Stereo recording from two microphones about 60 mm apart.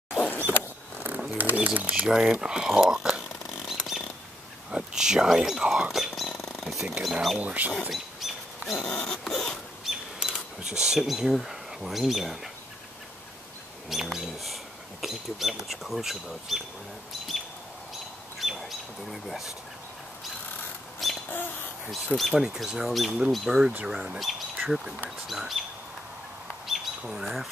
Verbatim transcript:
There is a giant hawk. A giant hawk. I think an owl or something. I was just sitting here, lying down. And there it is. I can't get that much closer though. It's looking right at me. Try. I'll do my best. It's so funny because there are all these little birds around it chirping. That's not going after.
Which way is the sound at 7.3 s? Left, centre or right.
Right.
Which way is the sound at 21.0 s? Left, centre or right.
Centre.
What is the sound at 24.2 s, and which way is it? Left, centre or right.
Bird, centre.